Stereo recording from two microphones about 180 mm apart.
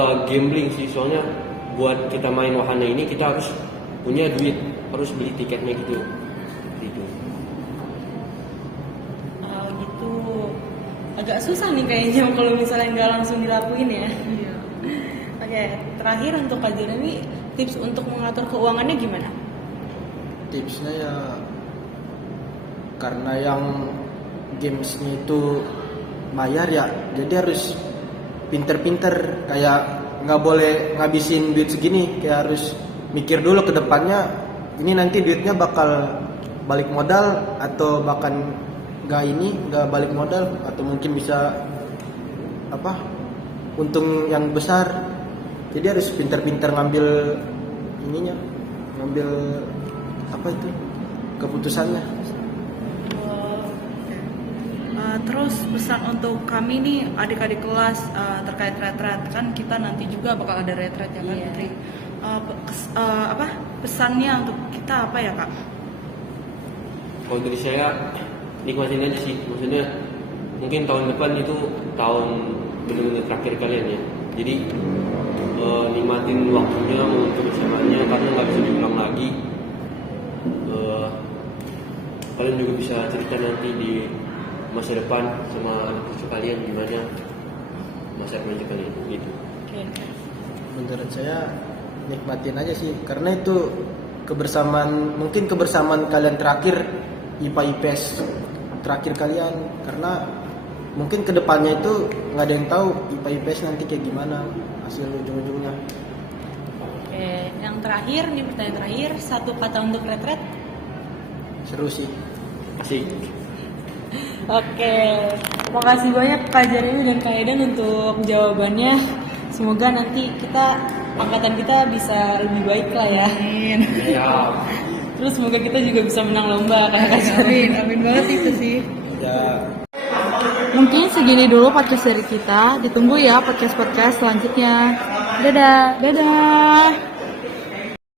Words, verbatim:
Uh, gambling sih, soalnya buat kita main wahana ini kita harus punya duit, harus beli tiketnya gitu. Gitu. Oh gitu. Agak susah nih kayaknya kalau misalnya nggak langsung dilakuin ya. Iya. Oke, okay, terakhir untuk Kak Jeremy, tips untuk mengatur keuangannya gimana? Tipsnya ya, karena yang gamesnya itu bayar ya, jadi harus pinter-pinter, kayak nggak boleh ngabisin duit segini, kayak harus mikir dulu ke depannya, ini nanti duitnya bakal balik modal atau bahkan nggak ini nggak balik modal, atau mungkin bisa apa untung yang besar. Jadi harus pinter-pinter ngambil ininya, ngambil apa itu keputusannya. Uh, terus pesan untuk kami nih adik-adik kelas uh, terkait retret, kan kita nanti juga bakal ada retret ya kan, Putri. Uh, uh, apa pesannya untuk kita apa ya Kak? Kalau dari saya nikmatin aja sih, maksudnya mungkin tahun depan itu tahun benar-benar terakhir kalian ya. Jadi uh, nikmatin waktunya untuk bersamanya karena nggak bisa diulang lagi. Uh, kalian juga bisa cerita nanti di masa depan sama cucu kalian gimana masa depan kalian gitu. Okay. Menurut saya nikmatin aja sih, karena itu kebersamaan, mungkin kebersamaan kalian terakhir I P A I P S terakhir kalian, karena mungkin kedepannya itu nggak ada yang tahu I P A I P S nanti kayak gimana hasil ujung-ujungnya. Oke, yang terakhir nih pertanyaan terakhir, satu kata untuk retret. Seru sih. Asik. Oke, terima kasih banyak Kak Jeremy dan Kak Eden untuk jawabannya. Semoga nanti kita, angkatan kita bisa lebih baik lah ya. Amin. Ya. Terus semoga kita juga bisa menang lomba kayak Kak Jeremy. Amin banget itu sih. Ya. Mungkin segini dulu podcast dari kita. Ditunggu ya podcast-podcast selanjutnya. Dadah. Dadah.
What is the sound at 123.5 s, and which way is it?
Speech, 50° right (ahead or behind).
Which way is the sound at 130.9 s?
25° right (ahead or behind).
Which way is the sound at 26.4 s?
20° left (ahead or behind).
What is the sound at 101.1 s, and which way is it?
Speech, 20° left (ahead or behind).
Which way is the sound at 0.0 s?
40° left (ahead or behind).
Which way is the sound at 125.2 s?
30° right (ahead or behind).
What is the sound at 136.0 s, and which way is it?
A woman's voice, 25° right (ahead or behind).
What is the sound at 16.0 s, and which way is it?
A woman's voice, 45° right (ahead or behind).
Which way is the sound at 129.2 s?
40° left (ahead or behind).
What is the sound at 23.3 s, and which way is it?
A man's voice, 25° left (ahead or behind).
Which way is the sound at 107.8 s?
50° right (ahead or behind).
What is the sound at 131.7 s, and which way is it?
A woman's voice, 25° right (ahead or behind).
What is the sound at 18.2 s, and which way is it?
A woman's voice, 40° right (ahead or behind).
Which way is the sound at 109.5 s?
40° right (ahead or behind).